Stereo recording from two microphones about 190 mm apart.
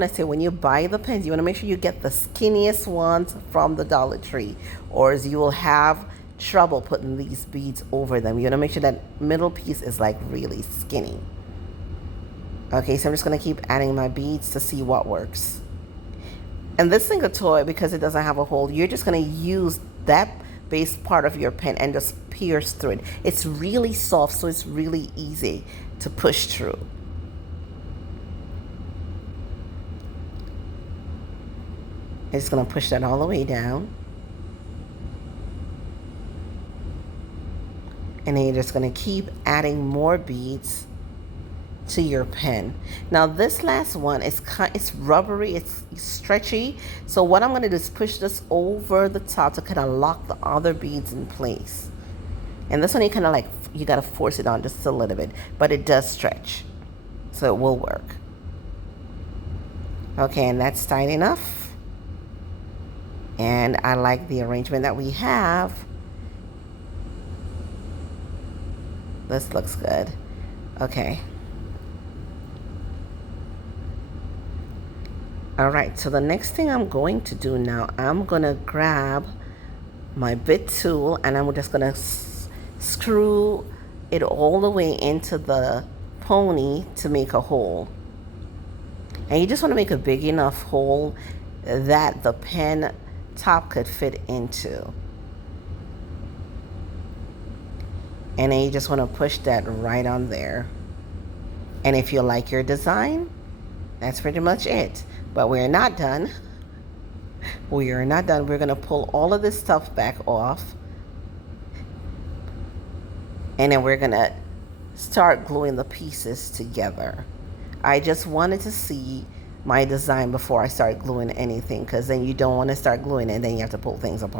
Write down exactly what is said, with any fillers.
I say when you buy the pens, you want to make sure you get the skinniest ones from the Dollar Tree, or you will have trouble putting these beads over them. You want to make sure that middle piece is like really skinny. Okay, so I'm just going to keep adding my beads to see what works. And this single toy, because it doesn't have a hole, you're just going to use that base part of your pen and just pierce through it. It's really soft, so it's really easy to push through. I'm just going to push that all the way down. And then you're just going to keep adding more beads to your pen. Now this last one is kind, it's rubbery, it's stretchy. So what I'm going to do is push this over the top to kind of lock the other beads in place. And this one you kind of like, you got to force it on just a little bit, but it does stretch, so it will work. Okay, and that's tight enough. And I like the arrangement that we have. This looks good. Okay. All right, so the next thing I'm going to do now, I'm gonna grab my bit tool and I'm just gonna s screw it all the way into the pony to make a hole. And you just wanna make a big enough hole that the pen top could fit into. And then you just wanna push that right on there. And if you like your design, that's pretty much it. But we're not done. We are not done. We're gonna pull all of this stuff back off. And then we're gonna start gluing the pieces together. I just wanted to see my design before I start gluing anything, because then you don't want to start gluing it and then you have to pull things apart.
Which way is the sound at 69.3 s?
15° right (ahead or behind).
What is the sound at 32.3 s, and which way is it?
A woman's voice, 15° right (ahead or behind).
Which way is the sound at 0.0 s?
15° right (ahead or behind).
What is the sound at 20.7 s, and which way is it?
A woman's voice, 15° right (ahead or behind).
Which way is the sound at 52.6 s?
15° right (ahead or behind).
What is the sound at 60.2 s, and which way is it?
A woman's voice, 15° right (ahead or behind).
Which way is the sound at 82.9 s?
10° right (ahead or behind).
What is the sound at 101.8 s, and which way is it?
Speech, 15° right (ahead or behind).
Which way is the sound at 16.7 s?
15° right (ahead or behind).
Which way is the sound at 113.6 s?
15° right (ahead or behind).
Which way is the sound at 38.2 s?
15° right (ahead or behind).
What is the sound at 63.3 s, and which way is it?
Speech, 15° right (ahead or behind).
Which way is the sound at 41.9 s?
20° right (ahead or behind).